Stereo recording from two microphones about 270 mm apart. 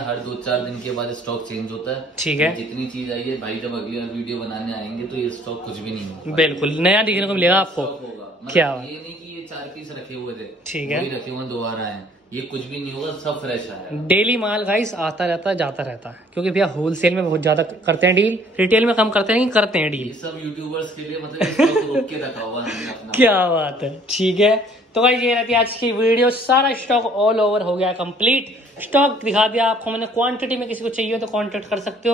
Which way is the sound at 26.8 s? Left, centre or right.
Centre.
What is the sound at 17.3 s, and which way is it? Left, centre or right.
A man's voice, right.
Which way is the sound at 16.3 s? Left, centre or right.
Centre.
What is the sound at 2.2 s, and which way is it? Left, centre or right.
A man's voice, centre.